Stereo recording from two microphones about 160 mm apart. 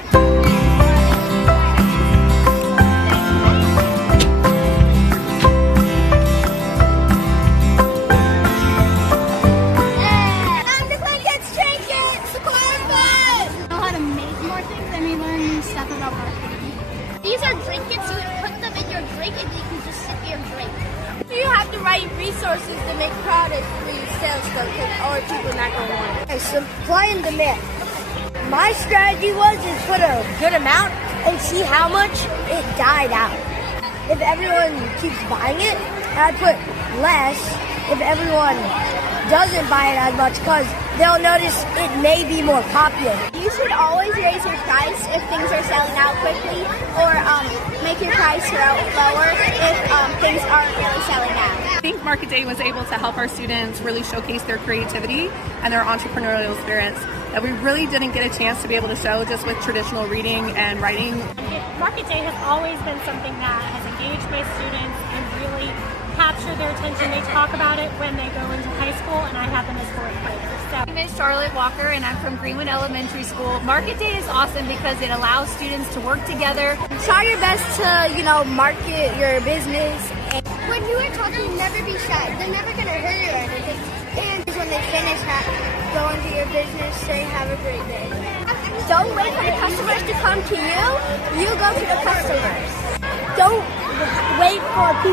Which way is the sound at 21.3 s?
10° right (ahead or behind).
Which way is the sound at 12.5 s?
35° right (ahead or behind).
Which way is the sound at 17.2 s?
10° right (ahead or behind).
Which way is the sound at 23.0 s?
20° right (ahead or behind).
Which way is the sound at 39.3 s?
20° right (ahead or behind).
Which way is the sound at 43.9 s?
45° right (ahead or behind).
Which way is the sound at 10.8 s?
20° right (ahead or behind).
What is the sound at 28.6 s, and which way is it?
Speech, 15° right (ahead or behind).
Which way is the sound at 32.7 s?
15° right (ahead or behind).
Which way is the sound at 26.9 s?
20° right (ahead or behind).